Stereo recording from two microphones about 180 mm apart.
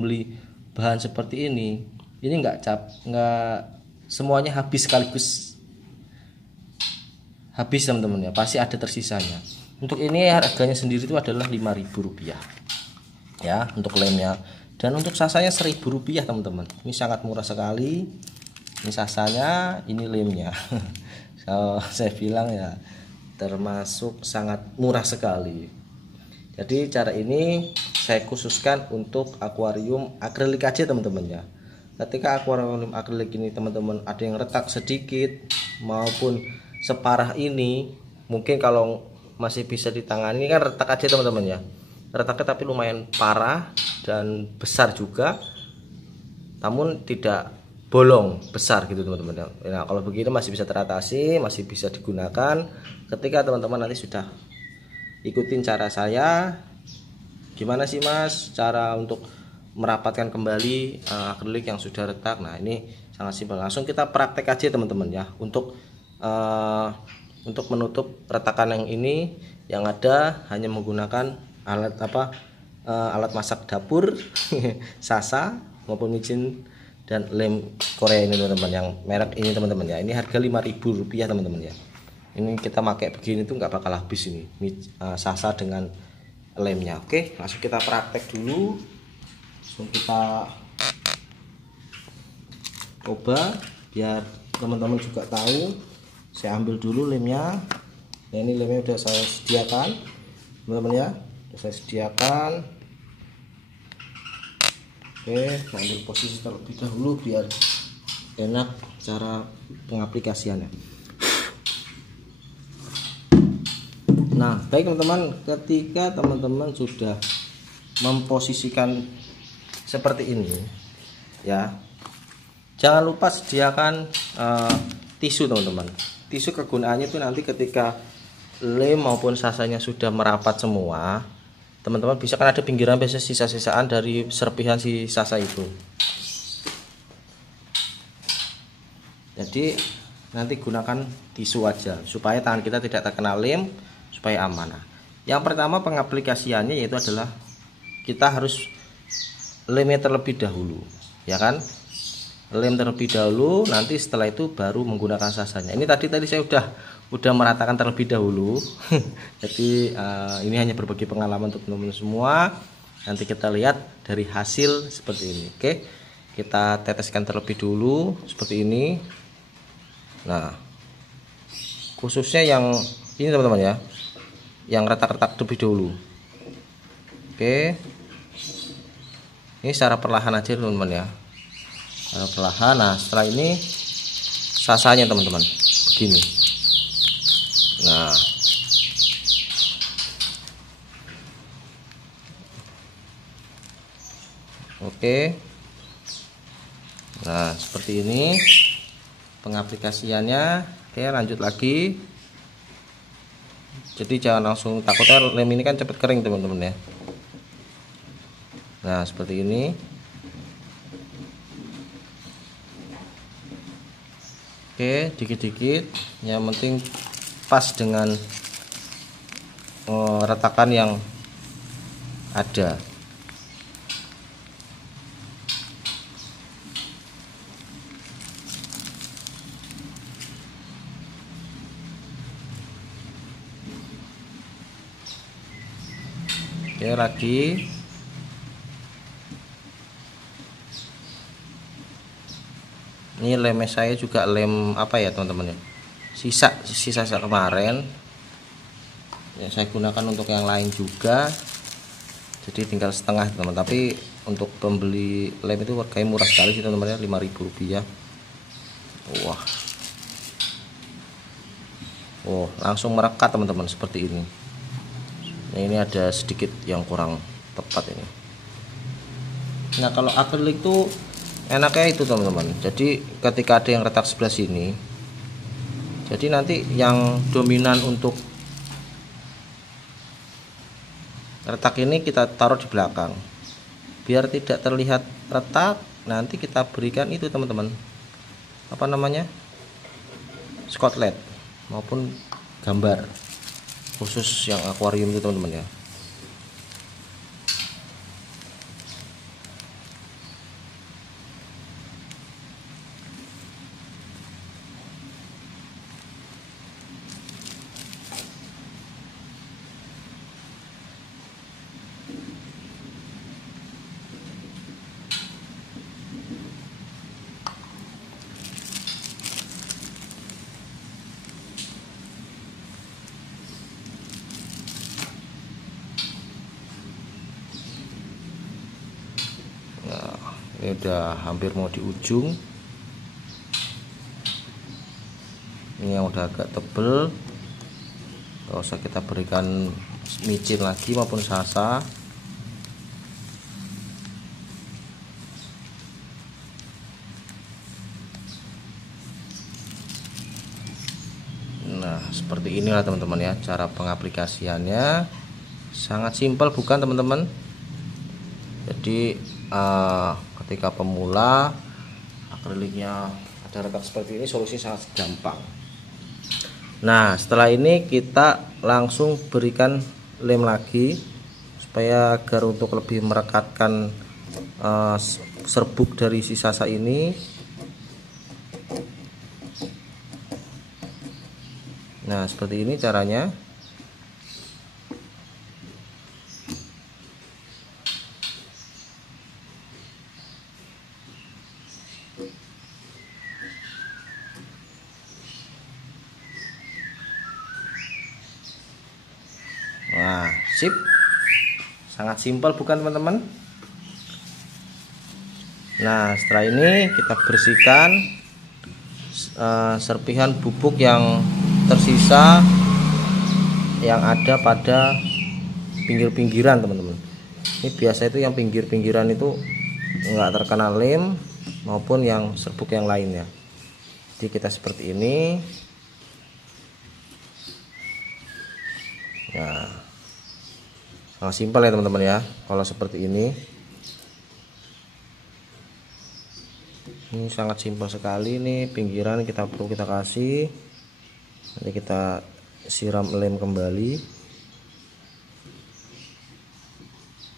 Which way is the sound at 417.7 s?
15° right (ahead or behind).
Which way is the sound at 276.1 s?
Centre (ahead or behind).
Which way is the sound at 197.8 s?
10° left (ahead or behind).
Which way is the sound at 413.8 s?
5° right (ahead or behind).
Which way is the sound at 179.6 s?
Centre (ahead or behind).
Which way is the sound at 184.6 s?
Centre (ahead or behind).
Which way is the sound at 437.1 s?
15° right (ahead or behind).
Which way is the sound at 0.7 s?
Centre (ahead or behind).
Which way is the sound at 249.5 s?
30° left (ahead or behind).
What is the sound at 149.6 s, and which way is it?
Speech, 5° left (ahead or behind).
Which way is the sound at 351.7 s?
10° left (ahead or behind).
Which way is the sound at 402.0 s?
10° left (ahead or behind).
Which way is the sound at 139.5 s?
15° left (ahead or behind).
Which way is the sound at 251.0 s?
5° left (ahead or behind).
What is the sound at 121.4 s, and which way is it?
Speech, 10° left (ahead or behind).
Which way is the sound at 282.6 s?
Centre (ahead or behind).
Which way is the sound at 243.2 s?
Centre (ahead or behind).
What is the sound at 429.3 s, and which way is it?
Speech, 15° right (ahead or behind).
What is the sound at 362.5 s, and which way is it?
Speech, 5° left (ahead or behind).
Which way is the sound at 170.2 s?
5° right (ahead or behind).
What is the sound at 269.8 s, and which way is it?
Speech, 35° left (ahead or behind).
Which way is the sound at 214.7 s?
Centre (ahead or behind).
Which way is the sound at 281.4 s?
5° left (ahead or behind).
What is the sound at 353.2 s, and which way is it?
Speech, centre (ahead or behind).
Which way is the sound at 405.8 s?
10° left (ahead or behind).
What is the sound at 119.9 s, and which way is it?
Speech, 15° left (ahead or behind).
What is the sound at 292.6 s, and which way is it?
Speech, 20° left (ahead or behind).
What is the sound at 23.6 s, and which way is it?
Speech, centre (ahead or behind).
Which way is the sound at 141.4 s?
5° left (ahead or behind).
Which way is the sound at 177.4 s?
5° right (ahead or behind).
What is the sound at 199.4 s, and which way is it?
Speech, 20° left (ahead or behind).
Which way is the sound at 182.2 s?
30° left (ahead or behind).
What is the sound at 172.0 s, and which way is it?
Speech, 5° right (ahead or behind).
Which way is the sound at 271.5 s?
5° left (ahead or behind).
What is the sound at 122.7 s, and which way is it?
Speech, 20° left (ahead or behind).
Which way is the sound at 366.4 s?
5° right (ahead or behind).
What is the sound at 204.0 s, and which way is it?
Speech, centre (ahead or behind).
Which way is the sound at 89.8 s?
20° left (ahead or behind).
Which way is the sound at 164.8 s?
5° left (ahead or behind).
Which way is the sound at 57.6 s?
5° right (ahead or behind).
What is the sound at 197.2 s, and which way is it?
Speech, centre (ahead or behind).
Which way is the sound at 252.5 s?
Centre (ahead or behind).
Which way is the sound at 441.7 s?
15° right (ahead or behind).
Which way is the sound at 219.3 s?
5° right (ahead or behind).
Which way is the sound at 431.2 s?
20° right (ahead or behind).